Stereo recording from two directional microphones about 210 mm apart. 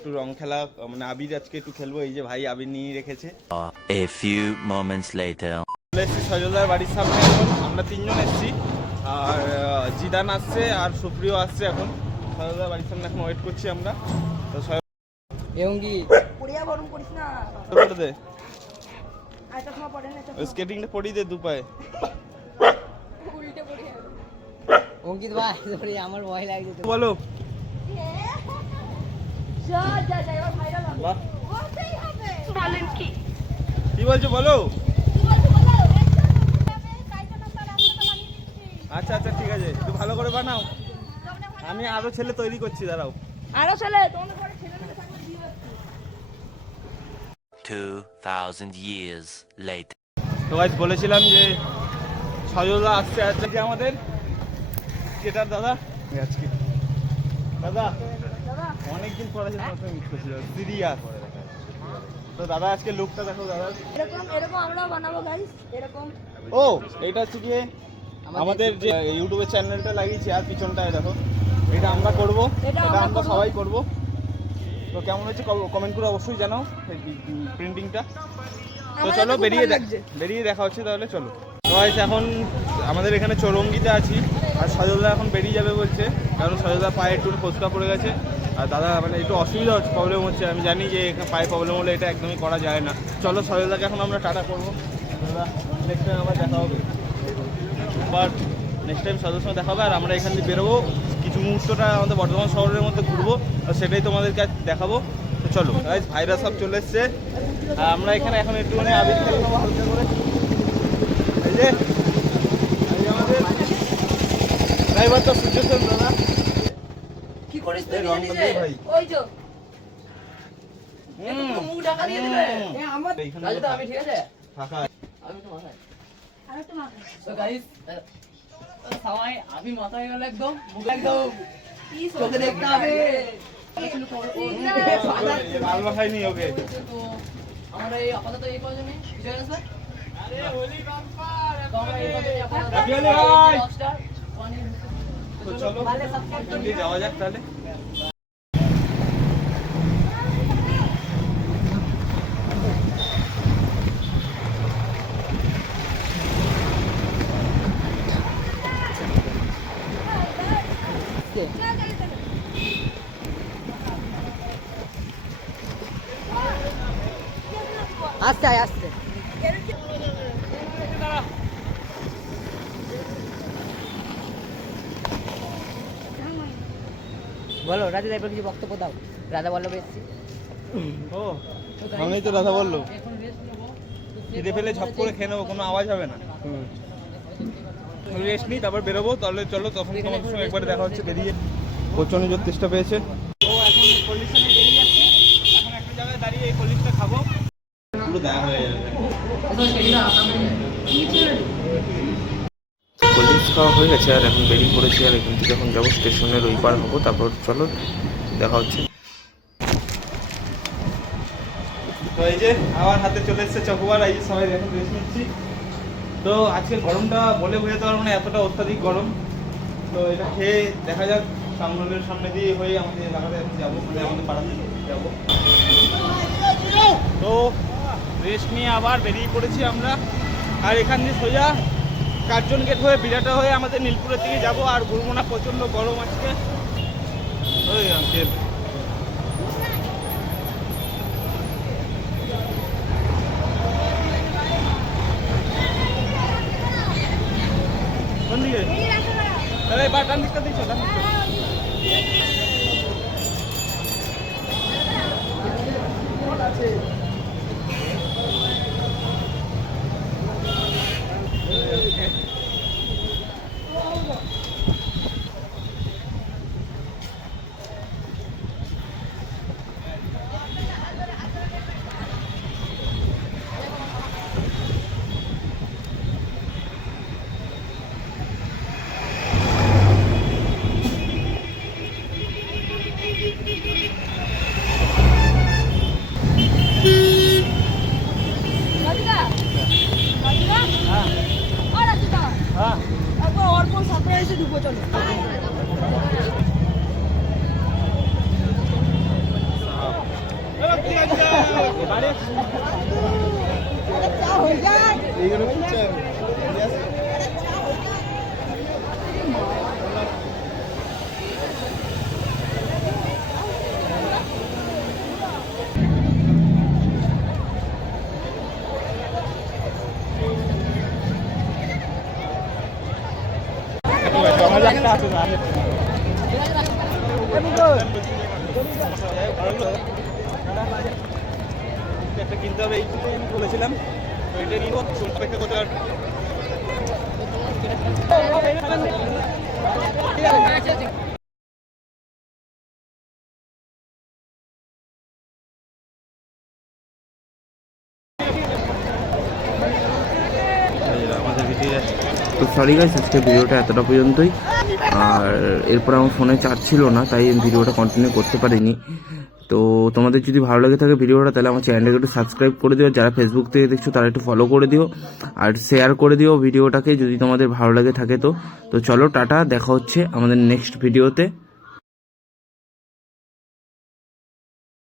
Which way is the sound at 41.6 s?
10° right (ahead or behind).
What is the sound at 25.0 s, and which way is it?
Speech, 20° right (ahead or behind).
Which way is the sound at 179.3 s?
Centre (ahead or behind).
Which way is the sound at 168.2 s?
20° right (ahead or behind).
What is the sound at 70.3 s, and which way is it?
Speech, 20° right (ahead or behind).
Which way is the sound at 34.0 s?
5° right (ahead or behind).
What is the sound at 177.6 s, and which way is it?
Speech, 10° right (ahead or behind).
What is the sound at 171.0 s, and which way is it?
Boat, centre (ahead or behind).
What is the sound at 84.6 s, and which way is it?
Speech, 15° right (ahead or behind).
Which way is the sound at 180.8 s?
Centre (ahead or behind).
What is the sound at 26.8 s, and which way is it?
Speech, 10° right (ahead or behind).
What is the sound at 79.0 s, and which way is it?
Speech, 40° left (ahead or behind).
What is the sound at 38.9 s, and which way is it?
Speech, 10° right (ahead or behind).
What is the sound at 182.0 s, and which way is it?
Speech, 25° right (ahead or behind).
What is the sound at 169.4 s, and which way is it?
Vehicle, 55° right (ahead or behind).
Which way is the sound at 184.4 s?
5° right (ahead or behind).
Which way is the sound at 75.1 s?
15° right (ahead or behind).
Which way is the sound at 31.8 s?
Centre (ahead or behind).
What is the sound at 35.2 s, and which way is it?
Vehicle, 25° left (ahead or behind).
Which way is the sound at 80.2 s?
5° right (ahead or behind).